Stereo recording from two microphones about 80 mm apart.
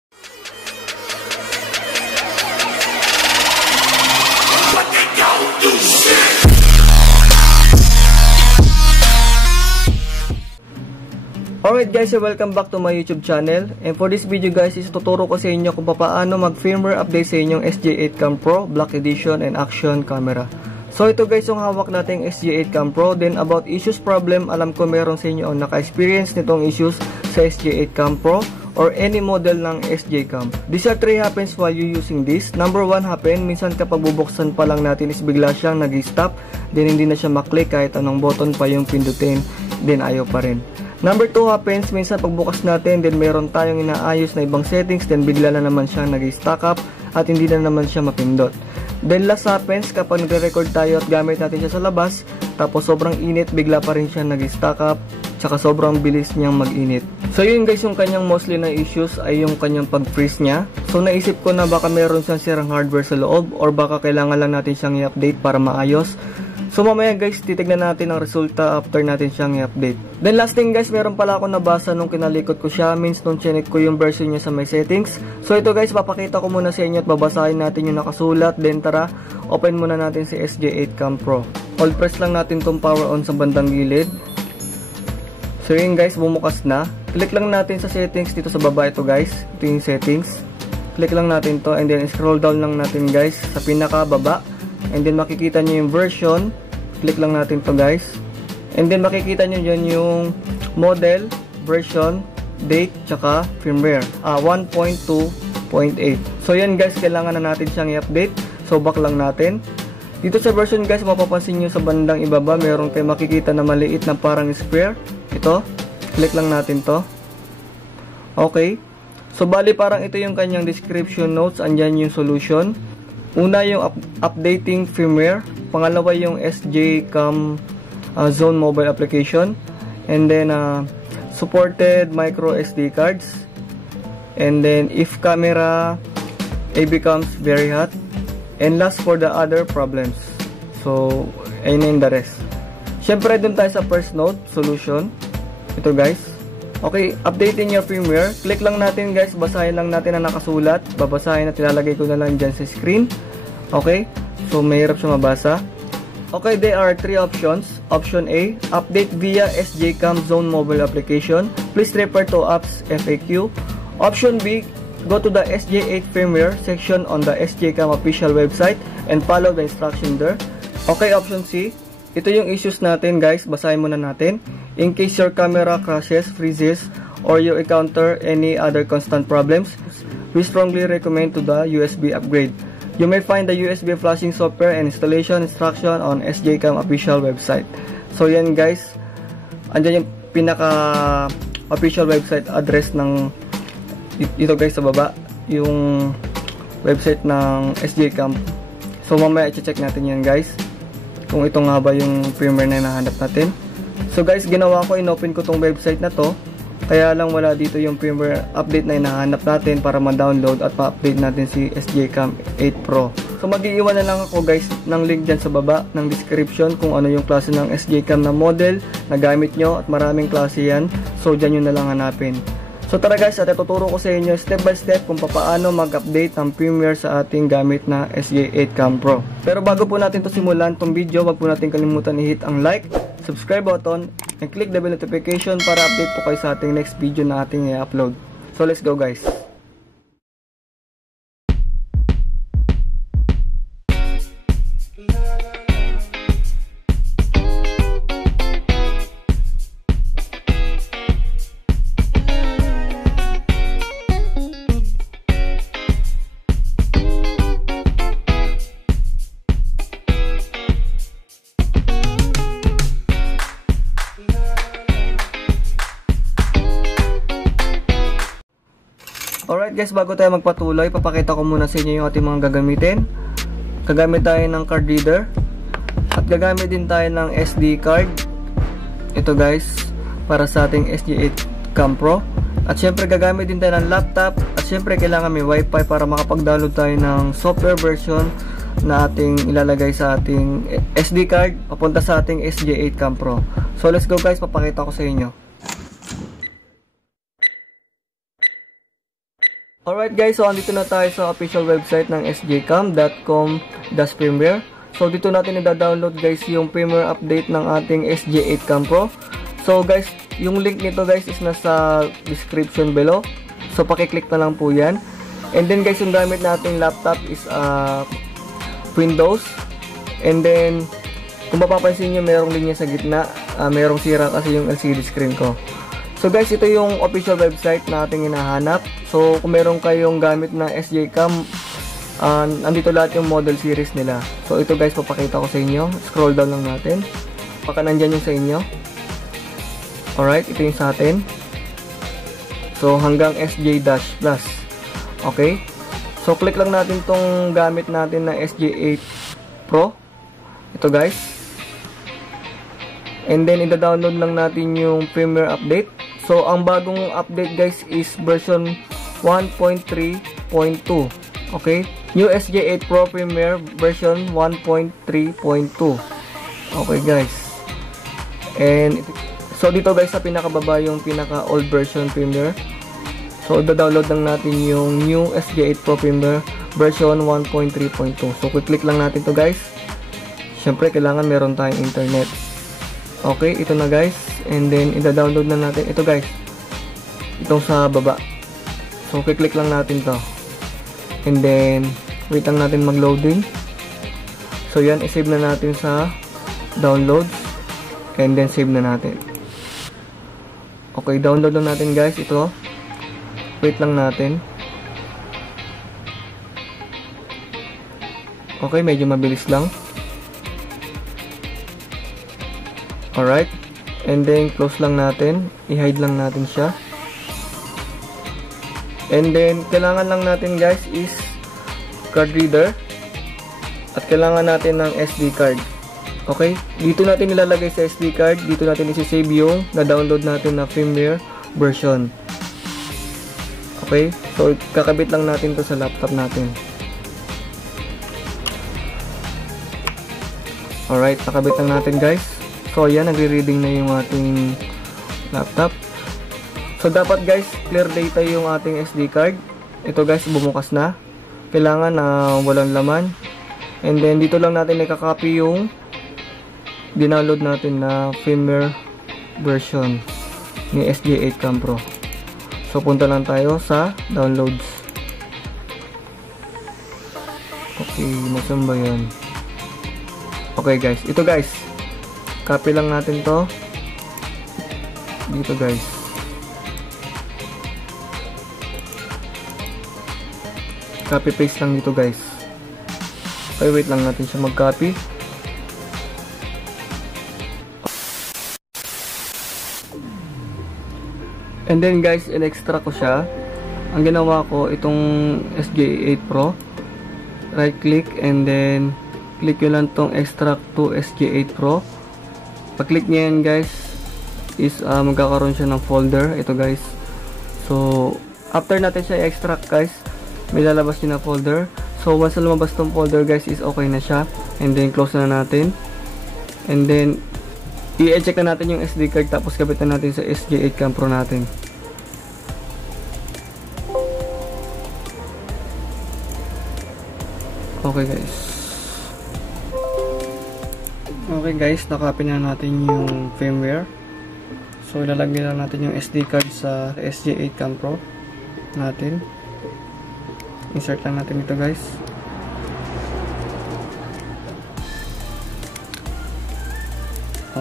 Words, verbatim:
Alright guys, so welcome back to my YouTube channel. And for this video guys, is tuturo ko sa inyo kung paano mag-firmware update sa inyong S J eight Cam Pro, Black Edition, and Action camera. So ito guys yung hawak nating S J eight Cam Pro. Then about issues problem, alam ko meron sa inyo ang naka-experience nitong issues sa S J eight Cam Pro or any model ng S J Cam. These are three happens while you using this. Number one happen, minsan kapag bubuksan pa lang natin is bigla siyang nag-stop. Then hindi na siya maklik kahit anong button pa yung pindutin. Then ayaw pa rin. Number two happens, minsan pagbukas natin, then meron tayong inaayos na ibang settings, then bigla na naman siya nag-stack up at hindi na naman siya mapindot. Then last happens, kapag nagre-record tayo at gamit natin siya sa labas, tapos sobrang init, bigla pa rin siya nag-stack up, tsaka sobrang bilis niyang mag-init. So yun guys, yung kanyang mostly na issues ay yung kanyang pag-freeze niya. So naisip ko na baka meron siyang sirang hardware sa loob or baka kailangan lang natin siyang i-update para maayos. So mamaya guys, titignan natin ang resulta after natin siyang i-update. Then last thing guys, meron pala ako nabasa nung kinalikot ko siya, means nung chinek ko yung version niya sa my settings. So ito guys, papakita ko muna sa inyo at babasahin natin yung nakasulat. Then tara, open muna natin si S J eight Cam Pro. Hold press lang natin tong power on sa bandang gilid. So yun guys, bumukas na. Click lang natin sa settings dito sa baba ito guys. Ito yung settings. Click lang natin to and then scroll down lang natin guys sa pinaka baba. And then makikita nyo yung version. Click lang natin to guys. And then makikita nyo dyan yung model, version, date, tsaka firmware. Ah, one point two point eight. So yan guys, kailangan na natin siyang i-update. So back lang natin. Dito sa version guys, mapapansin nyo sa bandang ibaba, meron kayo makikita na maliit na parang square. Ito. Click lang natin to. Okay. So bali parang ito yung kanyang description notes. Andyan yung solution. Una yung up updating firmware, pangalawa yung S J Cam uh, Zone mobile application, and then uh, supported micro S D cards, and then if camera A becomes very hot, and last for the other problems. So ayun yung the rest. Syempre dun tayo sa first note, solution. Ito guys. Okay, updating your firmware. Click lang natin guys, basahin lang natin ang nakasulat. Babasahin at ilalagay ko na lang dyan sa screen. Okay, so mahirap siya mabasa. Okay, there are three options. Option A, update via S J Cam Zone mobile application. Please refer to apps F A Q. Option B, go to the S J eight firmware section on the S J Cam official website and follow the instruction there. Okay, option C, ito yung issues natin guys, basahin muna natin. In case your camera crashes, freezes, or you encounter any other constant problems, we strongly recommend to the U S B upgrade. You may find the U S B flashing software and installation instruction on S J Cam official website. So yan guys, andyan yung pinaka official website address ng ito guys sa baba, yung website ng S J Cam. So mamaya i-check natin yan guys, kung ito nga ba yung firmware na hinahanap natin. So guys, ginawa ko, in-open ko tong website na to. Kaya lang wala dito yung firmware update na hinahanap natin para ma-download at ma-update natin si S J Cam eight Pro. So mag-iiwan na lang ako guys ng link dyan sa baba ng description kung ano yung klase ng S J Cam na model na gamit nyo, at maraming klase yan. So dyan yun na lang hanapin. So tara guys, at ituturo ko sa inyo step by step kung paano mag-update ng firmware sa ating gamit na S J eight Cam Pro. Pero bago po natin to simulan tong video, wag po natin kalimutan i-hit ang like, subscribe button, and click the bell notification para update po kayo sa ating next video na ating i-upload. So let's go guys. Alright guys, bago tayo magpatuloy, papakita ko muna sa inyo yung ating mga gagamitin. Gagamit tayo ng card reader at gagamit din tayo ng S D card. Ito guys, para sa ating S G eight Cam Pro. At syempre gagamit din tayo ng laptop, at syempre kailangan may wifi para makapag-download tayo ng software version na ating ilalagay sa ating S D card papunta sa ating S G eight Cam Pro. So let's go guys, papakita ko sa inyo. Alright guys, so andito na tayo sa official website ng s j cam dot com slash firmware. So dito natin i-download guys yung firmware update ng ating S G eight Cam Pro. So guys, yung link nito guys is nasa description below. So pakiclick na lang po yan. And then guys, yung gamit nating laptop is uh, Windows. And then kung mapapansin nyo, merong linya sa gitna, uh, merong sira kasi yung L C D screen ko. So guys, ito yung official website na ating hinahanap. So kung meron kayong gamit na S J Cam, uh, andito lahat yung model series nila. So ito guys, papakita ko sa inyo. Scroll down lang natin. Baka nandyan yung sa inyo. Alright, ito yung sa atin. So hanggang S J plus. Okay. So click lang natin tong gamit natin na S G eight Pro. Ito guys. And then i-download lang natin yung firmware update. So ang bagong update guys is version one point three point two. Okay? New S G eight Pro firmware version one point three point two. Okay guys. And so dito guys sa pinakababa yung pinaka old version firmware. So i-download lang natin yung new S G eight Pro firmware version one point three point two. So quick click lang natin to guys. Syempre kailangan meron tayong internet. Okay, ito na guys. And then i-download na natin ito guys. Itong sa baba. So quick click lang natin to. And then wait lang natin mag-loading. So yan, i-save na natin sa downloads. And then save na natin. Okay, download lang natin guys ito. Wait lang natin. Okay, medyo mabilis lang. Alright. And then close lang natin. I-hide lang natin siya. And then kailangan lang natin guys is card reader. At kailangan natin ng S D card. Okay? Dito natin ilalagay sa S D card. Dito natin isi-save yung na-download natin na firmware version. Okay? So kakabit lang natin to sa laptop natin. Alright, nakabit lang natin guys. So yan, nagre-reading na yung ating laptop. So dapat guys, clear data yung ating S D card. Ito guys, bumukas na. Kailangan na uh, walang laman. And then dito lang natin ikakopy yung dinownload natin na firmware version ni S G eight Cam Pro. So punta lang tayo sa downloads. Okay, nasan ba yan? Okay guys, ito guys. Copy lang natin to dito guys. Copy paste lang dito guys. Okay, wait lang natin siya mag-copy. And then guys, in-extract ko siya. Ang ginawa ko, itong S G eight Pro, right click and then click yun lang tong extract to S G eight Pro. Pag-click niya yan guys, is uh, magkakaroon siya ng folder. Ito guys. So, after natin siya i-extract guys, may lalabas din na folder. So, once na lumabas tong folder guys, is okay na siya. And then, close na natin. And then, i-check na natin yung S D card, tapos kabitan natin sa S G eight Cam Pro natin. Okay guys. Okay guys, nakapin na natin yung firmware. So ilalagay lang natin yung S D card sa S G eight Cam Pro natin. Insert lang natin ito guys.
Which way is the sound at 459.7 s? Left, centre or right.
Centre.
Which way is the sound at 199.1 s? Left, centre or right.
Centre.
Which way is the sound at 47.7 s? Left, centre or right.
Left.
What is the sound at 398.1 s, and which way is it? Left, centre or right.
Speech, centre.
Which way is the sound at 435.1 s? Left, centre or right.
Centre.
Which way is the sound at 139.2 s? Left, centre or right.
Centre.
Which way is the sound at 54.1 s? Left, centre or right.
Left.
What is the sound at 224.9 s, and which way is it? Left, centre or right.
Speech, centre.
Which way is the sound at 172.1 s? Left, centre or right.
Centre.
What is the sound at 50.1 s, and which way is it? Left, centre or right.
Speech, centre.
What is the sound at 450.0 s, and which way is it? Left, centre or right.
Speech, centre.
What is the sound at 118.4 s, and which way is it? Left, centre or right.
Speech, centre.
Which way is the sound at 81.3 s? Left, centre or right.
Centre.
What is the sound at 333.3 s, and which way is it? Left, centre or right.
Speech, centre.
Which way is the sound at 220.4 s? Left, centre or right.
Left.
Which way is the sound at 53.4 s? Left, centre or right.
Centre.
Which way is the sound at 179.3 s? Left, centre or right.
Centre.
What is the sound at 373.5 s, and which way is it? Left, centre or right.
Speech, centre.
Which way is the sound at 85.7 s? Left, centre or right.
Centre.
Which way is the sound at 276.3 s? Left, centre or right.
Centre.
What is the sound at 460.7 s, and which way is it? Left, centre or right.
Speech, centre.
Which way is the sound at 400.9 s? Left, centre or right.
Centre.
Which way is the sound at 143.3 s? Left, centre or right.
Centre.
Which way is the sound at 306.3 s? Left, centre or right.
Centre.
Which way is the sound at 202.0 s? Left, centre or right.
Centre.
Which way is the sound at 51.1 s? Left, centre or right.
Centre.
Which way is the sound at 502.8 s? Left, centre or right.
Centre.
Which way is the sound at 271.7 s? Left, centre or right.
Centre.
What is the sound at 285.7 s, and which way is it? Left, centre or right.
Speech, centre.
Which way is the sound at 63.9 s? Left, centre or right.
Centre.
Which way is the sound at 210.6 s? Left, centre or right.
Left.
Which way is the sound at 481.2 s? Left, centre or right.
Centre.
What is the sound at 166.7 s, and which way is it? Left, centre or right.
Speech, centre.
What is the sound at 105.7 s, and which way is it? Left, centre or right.
Speech, centre.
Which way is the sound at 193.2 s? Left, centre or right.
Centre.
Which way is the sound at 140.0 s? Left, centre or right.
Centre.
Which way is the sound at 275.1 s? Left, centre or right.
Centre.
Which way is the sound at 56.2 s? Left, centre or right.
Left.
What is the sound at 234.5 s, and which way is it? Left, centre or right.
Speech, centre.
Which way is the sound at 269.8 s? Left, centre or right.
Centre.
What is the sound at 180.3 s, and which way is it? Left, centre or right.
Speech, centre.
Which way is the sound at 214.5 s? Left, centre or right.
Centre.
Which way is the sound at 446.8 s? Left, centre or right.
Centre.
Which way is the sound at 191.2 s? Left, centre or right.
Centre.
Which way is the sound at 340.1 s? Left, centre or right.
Centre.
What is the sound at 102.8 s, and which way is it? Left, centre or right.
Speech, left.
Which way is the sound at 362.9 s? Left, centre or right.
Centre.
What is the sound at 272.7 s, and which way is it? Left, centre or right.
Speech, left.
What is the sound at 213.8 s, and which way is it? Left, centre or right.
Speech, centre.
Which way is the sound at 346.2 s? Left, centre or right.
Centre.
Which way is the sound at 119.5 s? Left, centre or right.
Centre.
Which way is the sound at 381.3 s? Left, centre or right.
Centre.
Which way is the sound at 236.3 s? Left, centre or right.
Centre.